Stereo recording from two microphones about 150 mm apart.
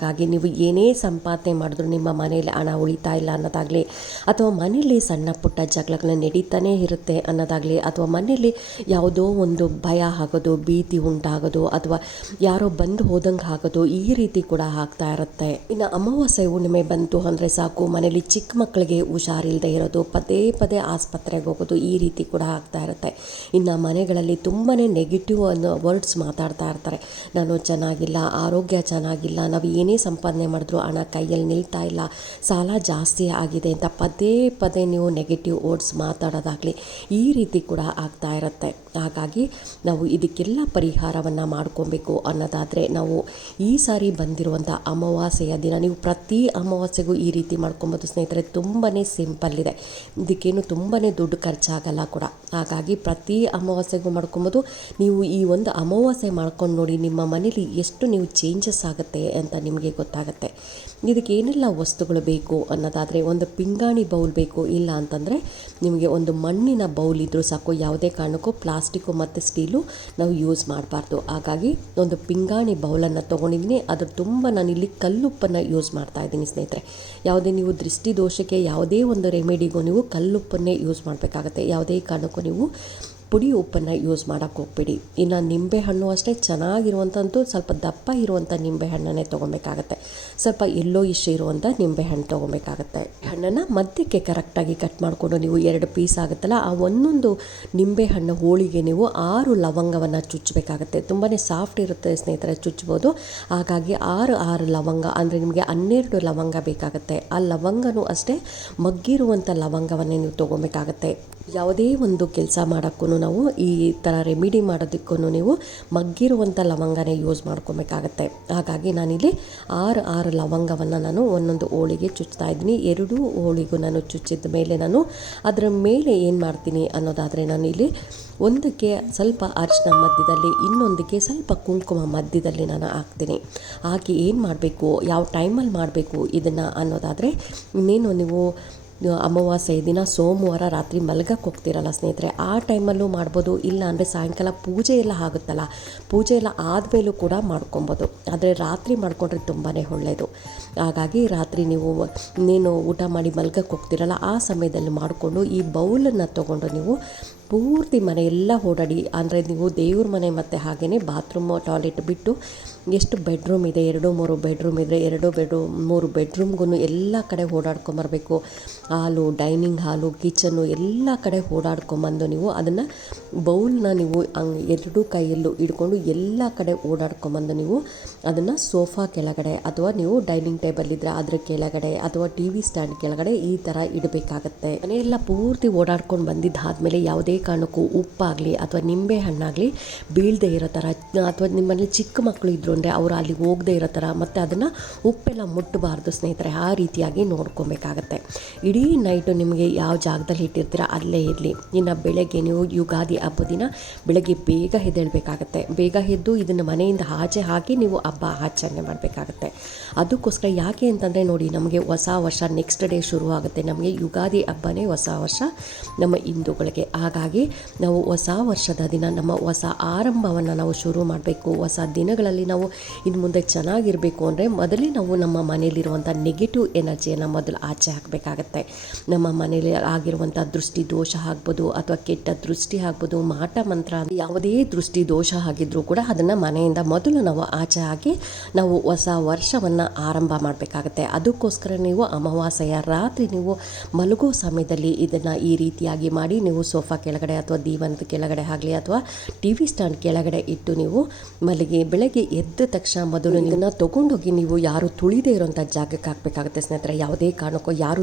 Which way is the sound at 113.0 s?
25° right (ahead or behind).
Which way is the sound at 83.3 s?
40° right (ahead or behind).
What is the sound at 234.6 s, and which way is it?
A woman's voice, 35° right (ahead or behind).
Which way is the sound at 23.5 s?
40° right (ahead or behind).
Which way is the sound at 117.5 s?
30° right (ahead or behind).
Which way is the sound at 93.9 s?
35° right (ahead or behind).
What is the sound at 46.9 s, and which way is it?
Speech, 35° right (ahead or behind).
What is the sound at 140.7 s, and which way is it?
A woman's voice, 40° right (ahead or behind).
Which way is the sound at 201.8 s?
40° right (ahead or behind).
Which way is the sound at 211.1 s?
40° right (ahead or behind).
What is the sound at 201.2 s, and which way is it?
Speech, centre (ahead or behind).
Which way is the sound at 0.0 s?
35° right (ahead or behind).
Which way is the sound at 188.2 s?
40° right (ahead or behind).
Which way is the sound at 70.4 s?
35° right (ahead or behind).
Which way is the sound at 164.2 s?
35° right (ahead or behind).